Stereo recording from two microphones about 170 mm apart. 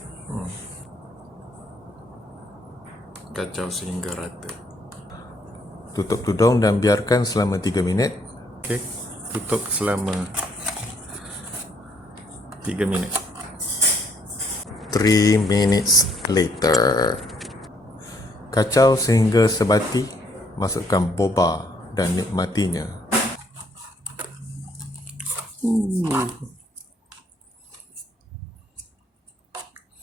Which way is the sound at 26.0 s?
15° right (ahead or behind).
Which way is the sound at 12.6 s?
5° right (ahead or behind).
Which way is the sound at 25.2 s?
5° right (ahead or behind).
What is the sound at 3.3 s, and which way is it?
Speech, centre (ahead or behind).